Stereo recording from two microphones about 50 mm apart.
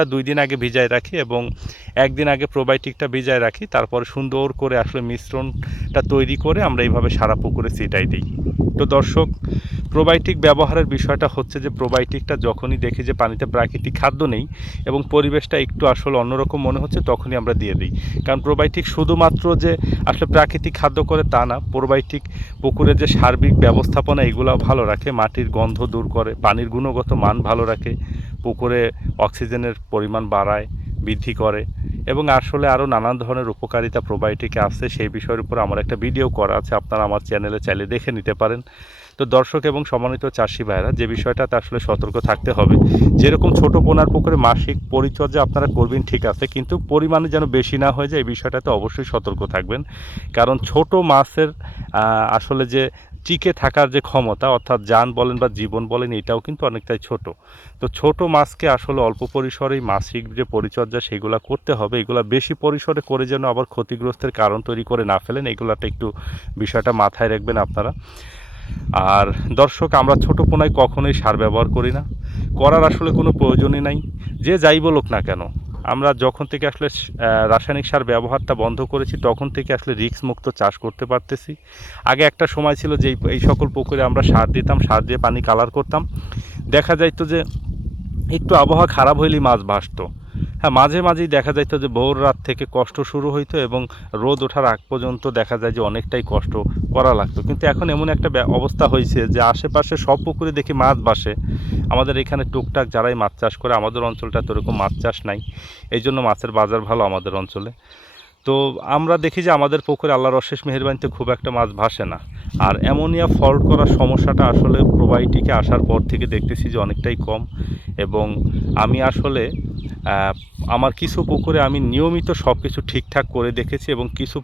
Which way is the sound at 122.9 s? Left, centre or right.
Centre.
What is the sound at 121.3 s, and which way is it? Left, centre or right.
Speech, right.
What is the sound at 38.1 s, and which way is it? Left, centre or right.
Speech, right.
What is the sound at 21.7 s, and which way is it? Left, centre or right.
Speech, right.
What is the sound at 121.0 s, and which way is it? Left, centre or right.
Speech, right.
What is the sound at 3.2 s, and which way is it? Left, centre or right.
Speech, centre.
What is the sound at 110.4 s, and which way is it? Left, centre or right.
Speech, right.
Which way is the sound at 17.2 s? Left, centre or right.
Right.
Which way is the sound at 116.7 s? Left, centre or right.
Centre.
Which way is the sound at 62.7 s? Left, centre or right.
Right.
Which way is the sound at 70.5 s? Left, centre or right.
Right.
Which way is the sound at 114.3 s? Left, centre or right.
Right.